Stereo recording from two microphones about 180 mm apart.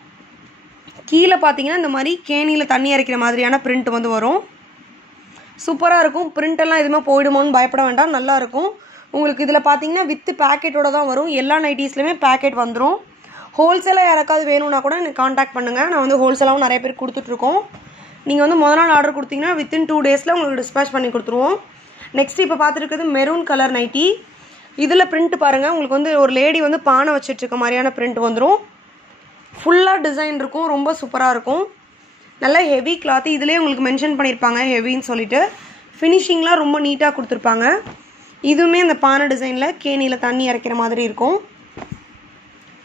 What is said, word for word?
கீழே பார்த்தீங்கன்னா இந்த மாதிரி கேணியில் தண்ணி இறைக்கிற மாதிரியான பிரிண்ட் வந்து வரும். சூப்பராக இருக்கும். பிரிண்டெல்லாம் எதுவுமே போயிடுமோன்னு பயப்பட வேண்டாம், நல்லா இருக்கும். உங்களுக்கு இதில் பார்த்தீங்கன்னா வித்து பேக்கெட்டோட தான் வரும். எல்லா நைட்டிஸ்லையுமே பேக்கெட் வந்துடும். ஹோல்சேலாக யாராவது வேணும்னா கூட எனக்கு காண்டாக்ட் பண்ணுங்கள். நான் வந்து ஹோல்சேலாகவும் நிறைய பேர் கொடுத்துட்ருக்கோம். நீங்கள் வந்து முதல் நாள் ஆர்டர் கொடுத்தீங்கன்னா வித்தின் டூ டேஸில் உங்களுக்கு டிஸ்பேச் பண்ணி கொடுத்துருவோம். நெக்ஸ்ட் இப்போ பார்த்துருக்குறது மெரூன் கலர் நைட்டி. இதில் பிரிண்ட் பாருங்கள். உங்களுக்கு வந்து ஒரு லேடி வந்து பானை வச்சுட்ருக்க மாதிரியான பிரிண்ட் வந்துடும். ஃபுல்லாக டிசைன் இருக்கும். ரொம்ப சூப்பராக இருக்கும். நல்லா ஹெவி கிளாத்து. இதிலே உங்களுக்கு மென்ஷன் பண்ணியிருப்பாங்க ஹெவின்னு சொல்லிட்டு. ஃபினிஷிங்லாம் ரொம்ப நீட்டாக கொடுத்துருப்பாங்க. இதுவுமே அந்த பானை டிசைனில் கேணியில் தண்ணி இறைக்கிற மாதிரி இருக்கும்.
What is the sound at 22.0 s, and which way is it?
A woman's voice, 10° left (ahead or behind).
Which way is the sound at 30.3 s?
10° left (ahead or behind).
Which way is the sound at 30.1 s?
25° right (ahead or behind).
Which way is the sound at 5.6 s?
5° right (ahead or behind).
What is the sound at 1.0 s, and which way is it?
Speech, 10° right (ahead or behind).